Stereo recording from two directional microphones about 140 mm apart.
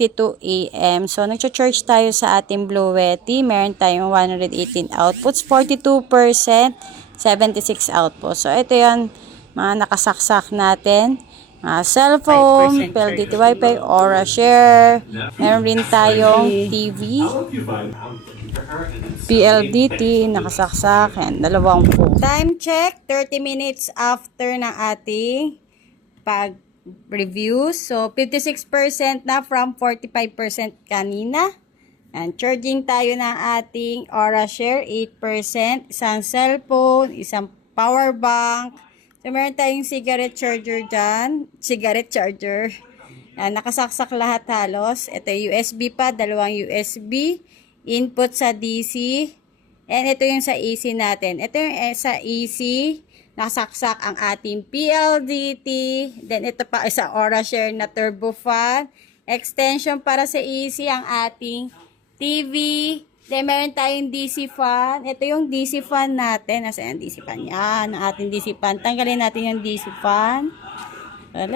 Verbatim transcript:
two A M. So, nag-charge tayo sa ating Blue Yeti. Meron tayong one hundred eighteen outputs, forty-two percent, seventy-six outputs. So, ito yan, mga nakasaksak natin. Uh, cellphone, P L D T Wi-Fi, Aura Share. Meron rin tayong T V, P L D T, nakasaksak. Yan, dalawang phone. Time check, thirty minutes after ng ating pag-review. So, fifty-six percent na from forty-five percent kanina. And charging tayo ng ating Aura Share, eight percent. Isang cellphone, isang power bank. So, meron tayong cigarette charger dyan. Cigarette charger. Yan, nakasaksak lahat halos. Ito yung U S B pa, dalawang U S B. Input sa D C. And ito yung sa A C natin. Ito yung sa A C. Nakasaksak ang ating P L D T. Then, ito pa isa Aura Share na turbo fan. Extension para sa A C ang ating T V. Then, meron tayong D C fan. Ito yung D C fan natin. Nasaan yung D C fan? Yan, ang ating D C fan. Tanggalin natin yung D C fan.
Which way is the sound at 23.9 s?
20° left (ahead or behind).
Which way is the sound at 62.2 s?
30° left (ahead or behind).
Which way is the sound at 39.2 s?
40° left (ahead or behind).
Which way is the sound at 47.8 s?
35° left (ahead or behind).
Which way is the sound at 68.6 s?
35° left (ahead or behind).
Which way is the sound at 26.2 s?
30° left (ahead or behind).